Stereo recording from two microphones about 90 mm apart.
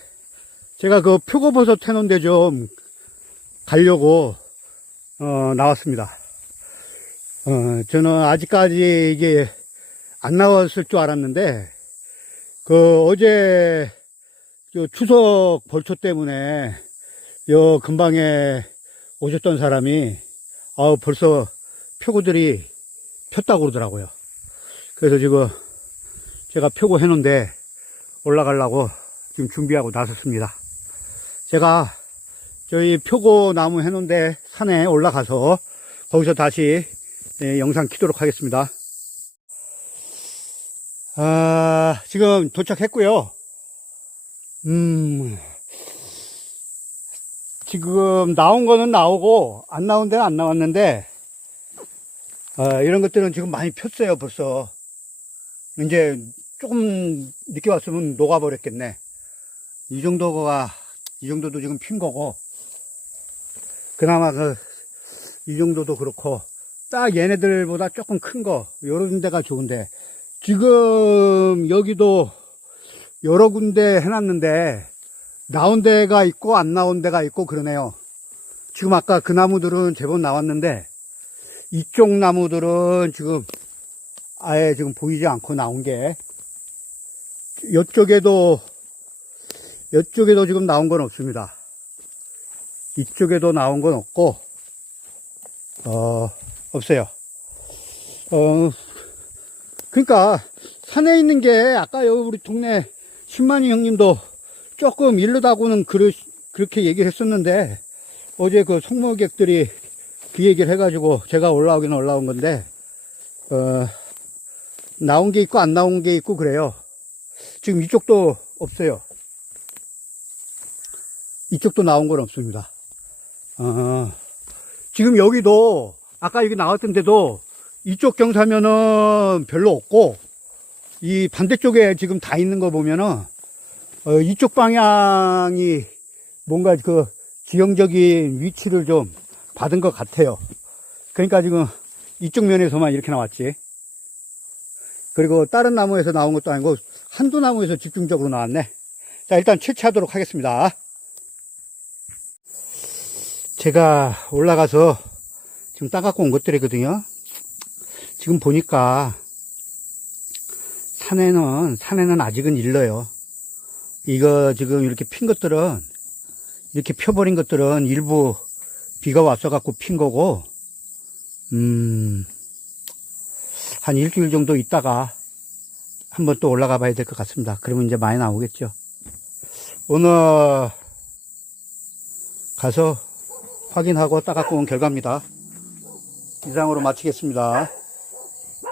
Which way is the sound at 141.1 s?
20° right (ahead or behind).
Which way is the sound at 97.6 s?
75° left (ahead or behind).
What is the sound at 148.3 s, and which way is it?
Cricket, 15° left (ahead or behind).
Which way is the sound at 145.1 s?
30° left (ahead or behind).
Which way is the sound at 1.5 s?
70° left (ahead or behind).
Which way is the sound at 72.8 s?
65° left (ahead or behind).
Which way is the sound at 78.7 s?
35° left (ahead or behind).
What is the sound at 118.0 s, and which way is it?
Speech, 10° left (ahead or behind).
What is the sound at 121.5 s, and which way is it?
Speech, 60° left (ahead or behind).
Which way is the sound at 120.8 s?
50° left (ahead or behind).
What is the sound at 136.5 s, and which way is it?
Speech, 30° right (ahead or behind).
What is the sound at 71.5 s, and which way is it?
Speech, 90° left.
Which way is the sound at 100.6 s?
75° left (ahead or behind).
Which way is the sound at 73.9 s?
25° left (ahead or behind).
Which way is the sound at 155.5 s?
15° right (ahead or behind).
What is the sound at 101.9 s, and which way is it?
Speech, 80° left.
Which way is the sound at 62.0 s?
20° left (ahead or behind).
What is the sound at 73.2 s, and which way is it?
Speech, 45° left (ahead or behind).